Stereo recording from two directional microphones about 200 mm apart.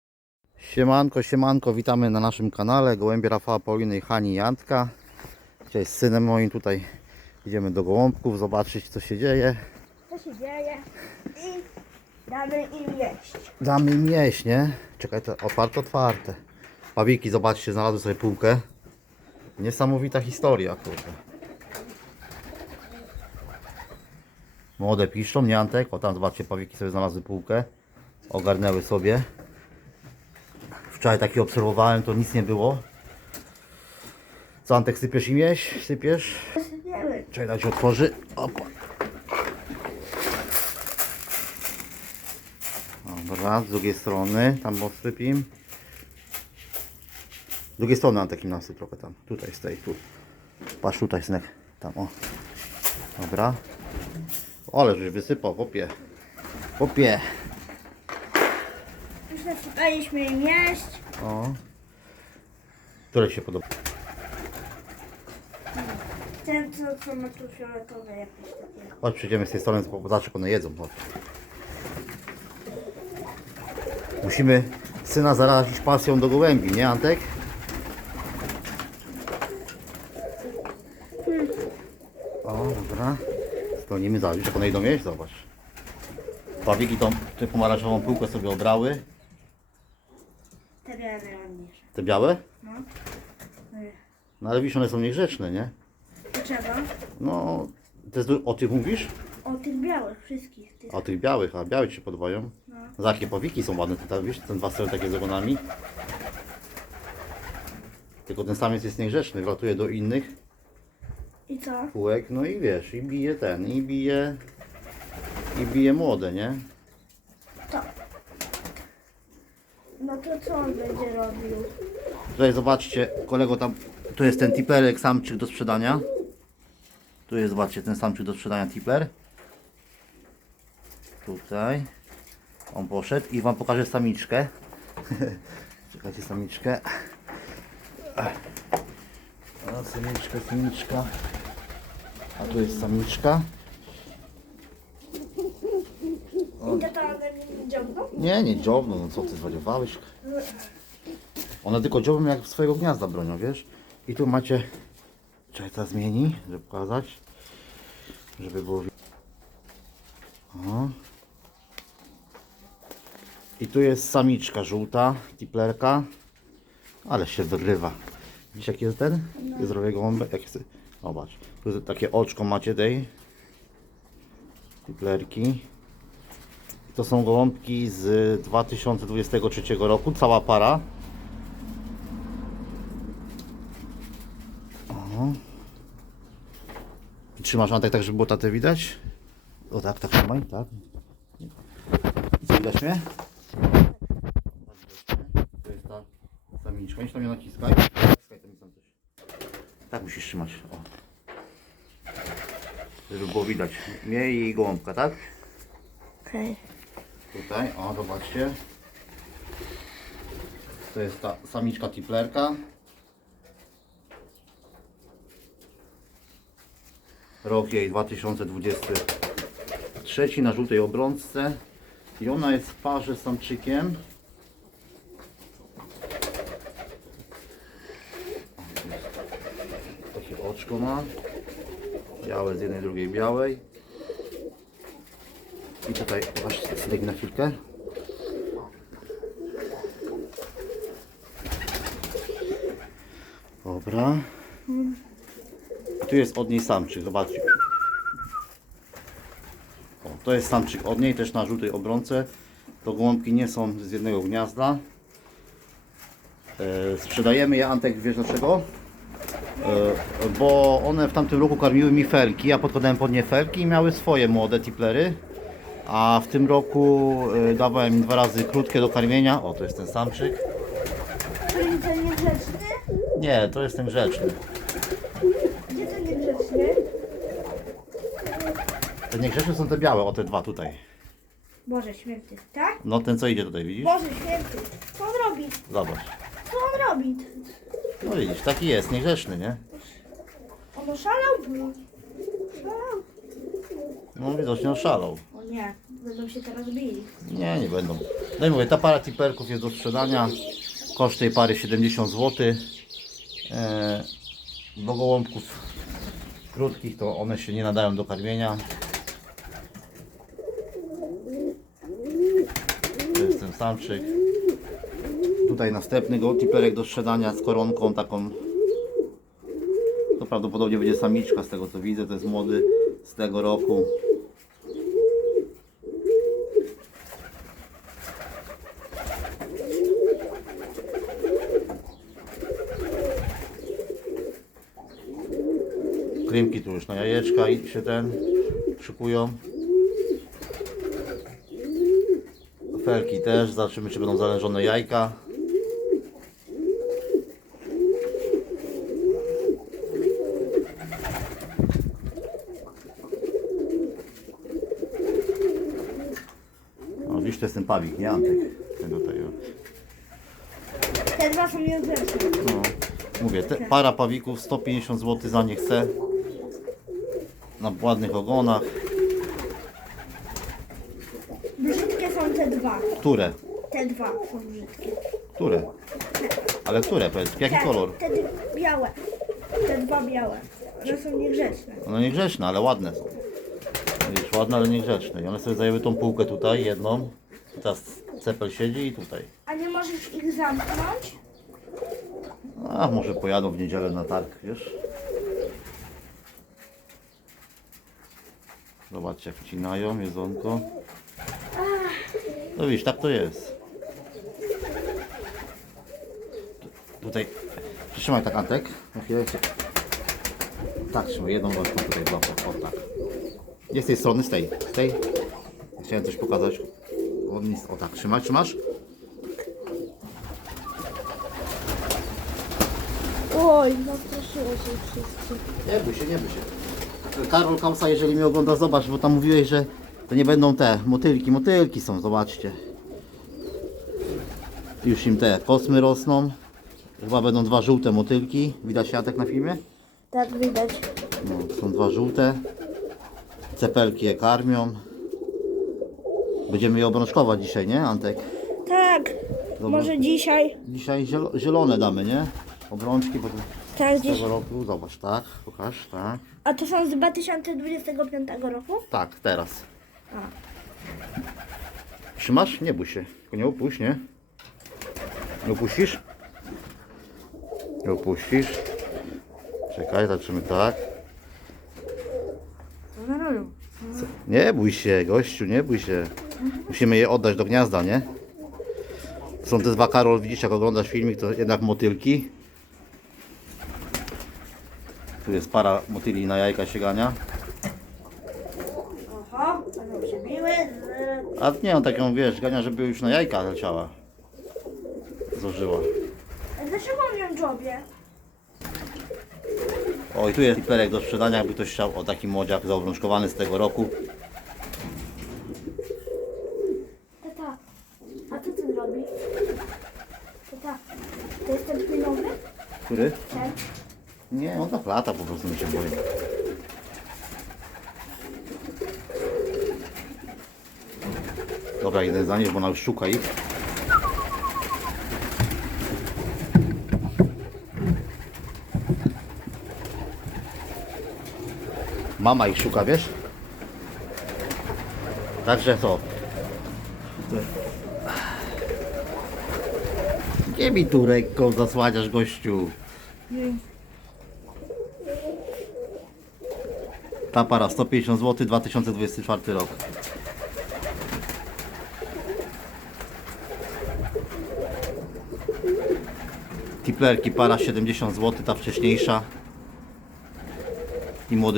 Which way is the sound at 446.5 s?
30° left (ahead or behind).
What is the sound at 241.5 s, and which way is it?
Bird, 55° right (ahead or behind).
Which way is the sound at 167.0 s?
5° left (ahead or behind).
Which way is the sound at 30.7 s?
10° right (ahead or behind).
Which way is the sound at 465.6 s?
10° left (ahead or behind).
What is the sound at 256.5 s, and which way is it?
Speech, centre (ahead or behind).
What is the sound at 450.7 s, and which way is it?
Speech, 25° left (ahead or behind).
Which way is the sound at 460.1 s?
55° right (ahead or behind).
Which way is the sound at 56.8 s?
20° right (ahead or behind).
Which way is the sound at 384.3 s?
5° left (ahead or behind).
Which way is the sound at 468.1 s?
10° left (ahead or behind).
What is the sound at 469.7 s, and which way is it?
Speech, 5° right (ahead or behind).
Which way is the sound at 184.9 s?
5° left (ahead or behind).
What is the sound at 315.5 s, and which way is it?
Speech, 15° right (ahead or behind).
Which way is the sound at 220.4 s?
10° left (ahead or behind).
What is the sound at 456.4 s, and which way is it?
A woman's voice, 30° right (ahead or behind).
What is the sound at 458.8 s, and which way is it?
Speech, 20° left (ahead or behind).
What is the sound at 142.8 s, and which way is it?
Speech, 20° left (ahead or behind).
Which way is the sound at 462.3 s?
15° left (ahead or behind).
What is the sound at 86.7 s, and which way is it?
Speech, centre (ahead or behind).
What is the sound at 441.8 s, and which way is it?
A man's voice, 25° left (ahead or behind).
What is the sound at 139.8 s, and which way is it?
Speech, 15° left (ahead or behind).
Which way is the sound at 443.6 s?
25° left (ahead or behind).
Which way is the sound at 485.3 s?
5° left (ahead or behind).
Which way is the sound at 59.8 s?
50° right (ahead or behind).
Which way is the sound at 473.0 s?
20° right (ahead or behind).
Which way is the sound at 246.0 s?
Centre (ahead or behind).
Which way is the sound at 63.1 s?
10° right (ahead or behind).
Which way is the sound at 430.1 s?
10° left (ahead or behind).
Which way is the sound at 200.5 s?
10° right (ahead or behind).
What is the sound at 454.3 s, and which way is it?
Speech, 20° left (ahead or behind).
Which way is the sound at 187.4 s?
20° left (ahead or behind).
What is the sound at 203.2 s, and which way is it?
Speech, centre (ahead or behind).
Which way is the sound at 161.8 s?
10° left (ahead or behind).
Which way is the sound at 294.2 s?
Centre (ahead or behind).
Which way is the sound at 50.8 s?
15° right (ahead or behind).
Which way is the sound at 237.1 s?
10° left (ahead or behind).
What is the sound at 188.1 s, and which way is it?
Speech, 55° left (ahead or behind).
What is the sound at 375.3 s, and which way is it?
Speech, 10° right (ahead or behind).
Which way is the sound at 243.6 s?
5° right (ahead or behind).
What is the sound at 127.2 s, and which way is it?
Speech, centre (ahead or behind).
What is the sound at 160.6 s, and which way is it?
Speech, 5° left (ahead or behind).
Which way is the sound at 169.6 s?
10° left (ahead or behind).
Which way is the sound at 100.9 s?
5° right (ahead or behind).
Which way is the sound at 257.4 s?
10° right (ahead or behind).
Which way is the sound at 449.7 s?
35° right (ahead or behind).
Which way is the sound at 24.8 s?
10° right (ahead or behind).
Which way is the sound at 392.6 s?
5° right (ahead or behind).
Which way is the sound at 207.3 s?
5° left (ahead or behind).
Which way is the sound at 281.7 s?
45° right (ahead or behind).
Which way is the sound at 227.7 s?
Centre (ahead or behind).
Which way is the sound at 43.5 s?
5° right (ahead or behind).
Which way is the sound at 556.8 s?
Centre (ahead or behind).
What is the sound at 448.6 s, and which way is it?
Bird, 35° right (ahead or behind).